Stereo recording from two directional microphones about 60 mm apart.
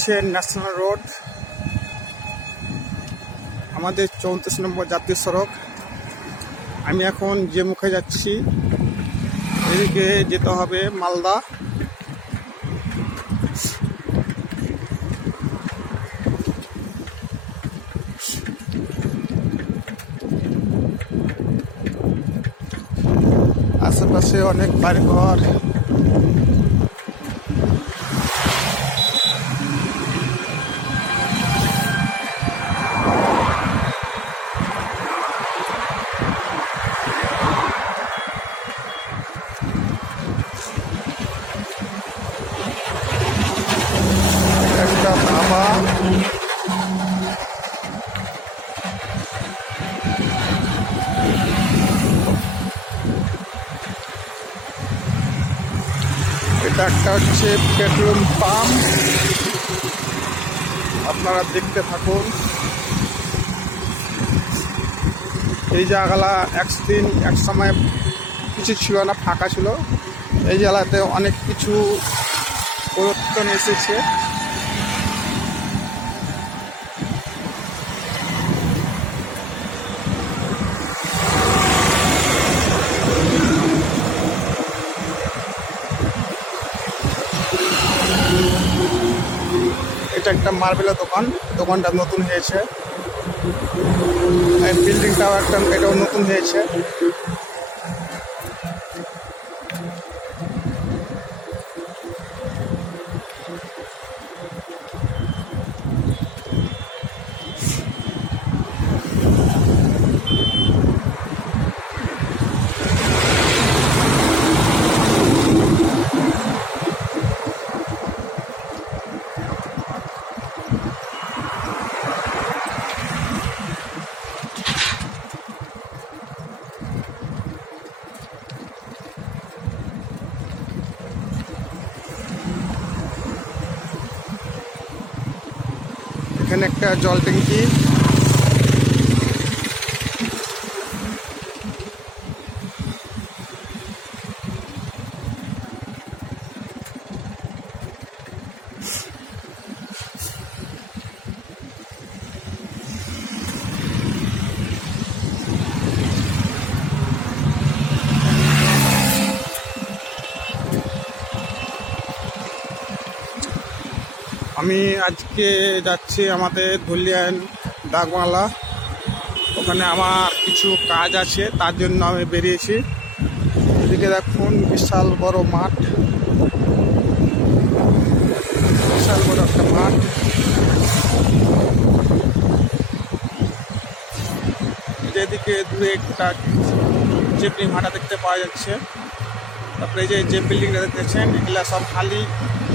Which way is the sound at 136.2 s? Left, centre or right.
Centre.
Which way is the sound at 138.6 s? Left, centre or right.
Centre.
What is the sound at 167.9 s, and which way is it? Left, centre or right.
Speech, right.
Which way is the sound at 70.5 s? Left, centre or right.
Centre.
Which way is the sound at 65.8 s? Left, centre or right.
Right.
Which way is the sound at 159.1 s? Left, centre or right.
Centre.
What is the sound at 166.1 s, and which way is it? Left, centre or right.
Speech, right.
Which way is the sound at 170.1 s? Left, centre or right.
Centre.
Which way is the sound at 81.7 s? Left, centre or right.
Centre.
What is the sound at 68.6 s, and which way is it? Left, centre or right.
Speech, right.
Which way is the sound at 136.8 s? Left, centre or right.
Centre.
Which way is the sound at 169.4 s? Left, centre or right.
Right.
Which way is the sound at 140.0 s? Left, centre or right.
Centre.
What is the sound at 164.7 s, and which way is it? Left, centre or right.
Speech, right.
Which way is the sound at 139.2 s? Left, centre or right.
Centre.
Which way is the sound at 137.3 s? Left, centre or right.
Centre.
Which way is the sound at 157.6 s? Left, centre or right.
Centre.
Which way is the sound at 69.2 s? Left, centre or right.
Centre.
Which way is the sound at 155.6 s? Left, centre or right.
Centre.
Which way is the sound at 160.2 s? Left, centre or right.
Centre.